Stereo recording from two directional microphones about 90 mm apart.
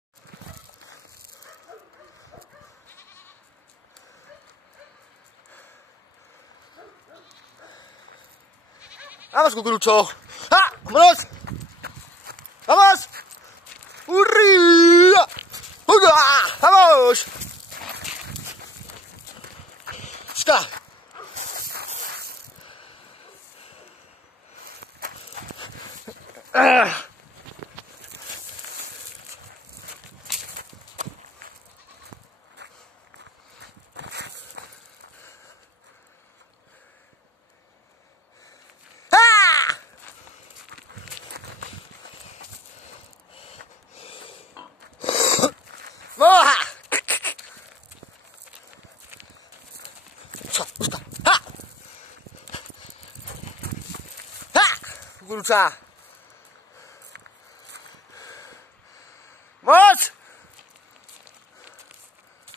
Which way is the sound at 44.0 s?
80° left.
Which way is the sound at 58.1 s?
35° left (ahead or behind).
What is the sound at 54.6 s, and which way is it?
Dog, 25° left (ahead or behind).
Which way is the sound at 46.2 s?
15° left (ahead or behind).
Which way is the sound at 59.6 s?
20° left (ahead or behind).